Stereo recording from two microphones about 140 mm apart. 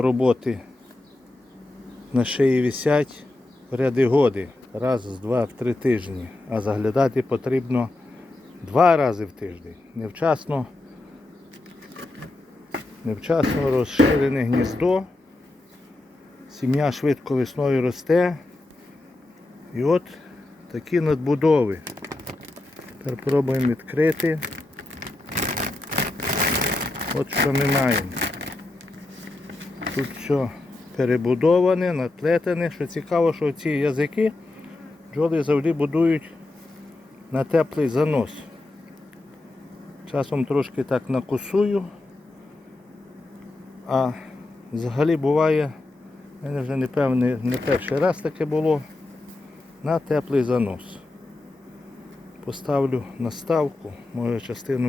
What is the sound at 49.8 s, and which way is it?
Speech, 5° right (ahead or behind).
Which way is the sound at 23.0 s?
10° right (ahead or behind).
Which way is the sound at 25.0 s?
65° right (ahead or behind).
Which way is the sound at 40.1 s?
5° right (ahead or behind).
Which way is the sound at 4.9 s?
35° right (ahead or behind).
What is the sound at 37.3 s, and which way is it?
Speech, 5° right (ahead or behind).